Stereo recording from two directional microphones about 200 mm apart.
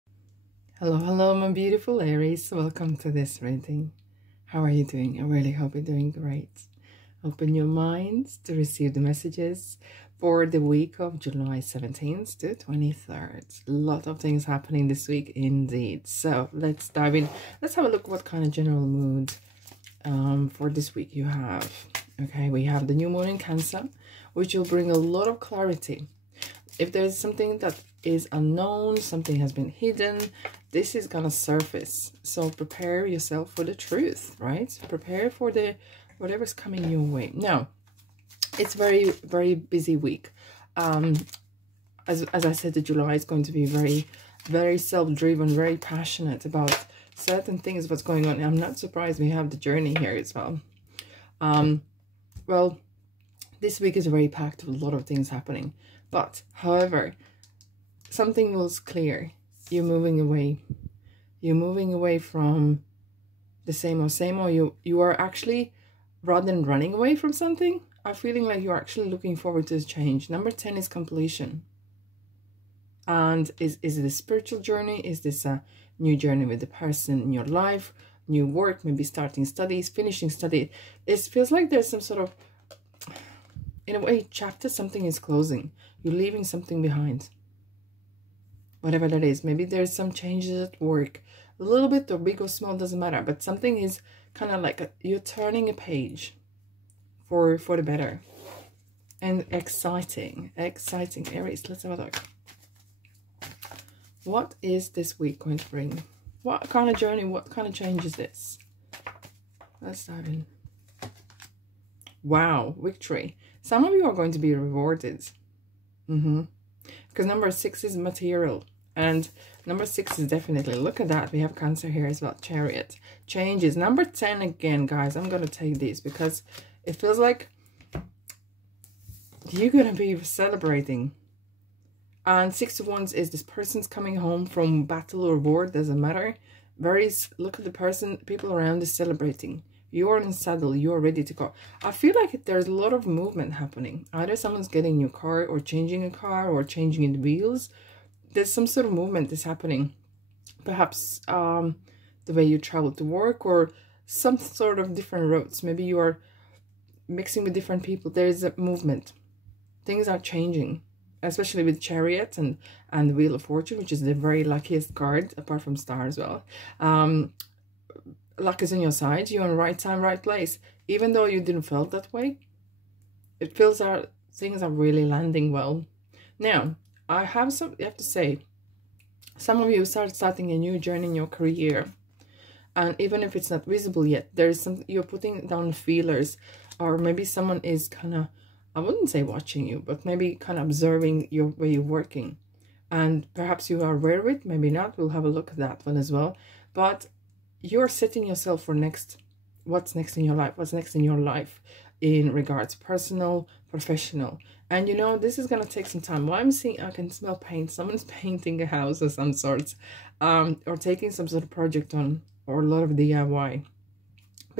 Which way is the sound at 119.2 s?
35° right (ahead or behind).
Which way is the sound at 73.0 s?
35° right (ahead or behind).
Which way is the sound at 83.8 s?
35° right (ahead or behind).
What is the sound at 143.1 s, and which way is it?
Speech, 35° right (ahead or behind).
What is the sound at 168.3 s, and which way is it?
Speech, 35° right (ahead or behind).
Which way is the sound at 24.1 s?
35° right (ahead or behind).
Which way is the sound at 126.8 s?
35° right (ahead or behind).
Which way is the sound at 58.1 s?
35° right (ahead or behind).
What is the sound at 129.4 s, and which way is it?
Speech, 35° right (ahead or behind).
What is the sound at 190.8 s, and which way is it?
Speech, 35° right (ahead or behind).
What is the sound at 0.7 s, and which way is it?
Speech, 30° right (ahead or behind).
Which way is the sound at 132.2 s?
35° right (ahead or behind).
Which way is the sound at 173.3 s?
35° right (ahead or behind).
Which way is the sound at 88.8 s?
35° right (ahead or behind).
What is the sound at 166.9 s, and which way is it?
Clicking, 35° right (ahead or behind).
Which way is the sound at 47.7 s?
35° right (ahead or behind).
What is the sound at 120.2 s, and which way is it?
Speech, 35° right (ahead or behind).